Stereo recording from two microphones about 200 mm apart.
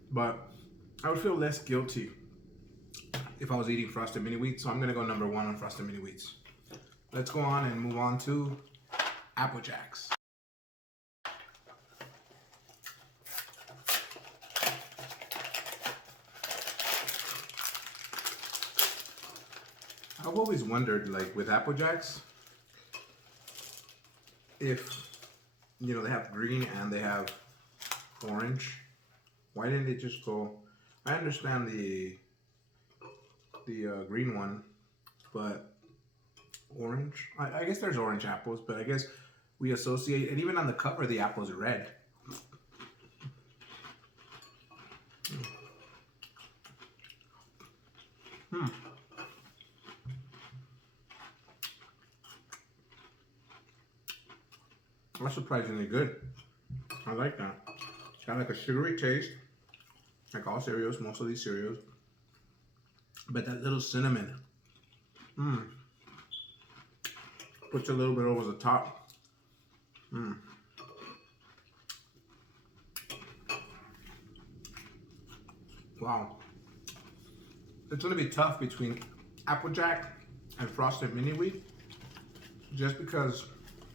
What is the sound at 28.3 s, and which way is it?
Speech, 10° left (ahead or behind).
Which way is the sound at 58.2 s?
10° left (ahead or behind).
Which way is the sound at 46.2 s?
10° left (ahead or behind).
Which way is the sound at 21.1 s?
10° left (ahead or behind).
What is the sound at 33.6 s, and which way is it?
Speech, 10° left (ahead or behind).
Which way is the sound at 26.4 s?
10° left (ahead or behind).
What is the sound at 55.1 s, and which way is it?
Speech, 10° left (ahead or behind).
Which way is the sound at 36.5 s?
10° left (ahead or behind).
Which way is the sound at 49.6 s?
10° left (ahead or behind).